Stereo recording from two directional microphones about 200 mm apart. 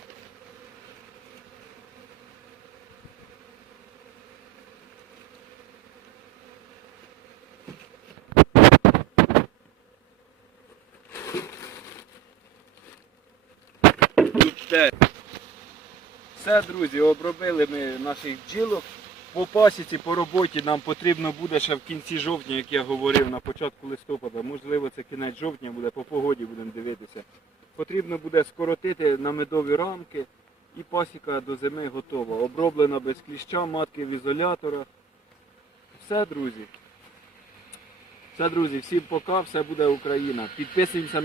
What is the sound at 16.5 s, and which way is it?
Speech, 15° left (ahead or behind).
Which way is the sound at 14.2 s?
5° left (ahead or behind).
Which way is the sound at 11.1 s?
15° left (ahead or behind).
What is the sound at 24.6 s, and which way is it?
Speech, 30° left (ahead or behind).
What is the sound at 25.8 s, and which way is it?
Speech, 10° left (ahead or behind).